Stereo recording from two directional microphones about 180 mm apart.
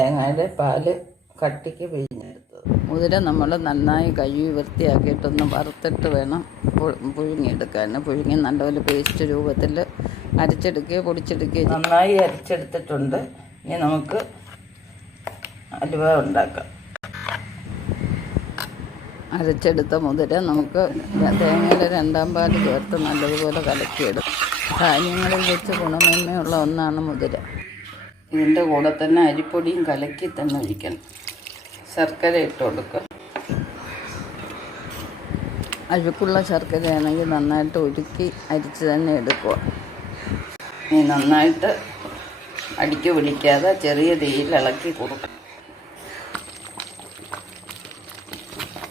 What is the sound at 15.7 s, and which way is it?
Speech, centre (ahead or behind).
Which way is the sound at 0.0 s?
15° right (ahead or behind).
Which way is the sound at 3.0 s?
25° left (ahead or behind).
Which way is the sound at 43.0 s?
Centre (ahead or behind).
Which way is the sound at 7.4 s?
30° left (ahead or behind).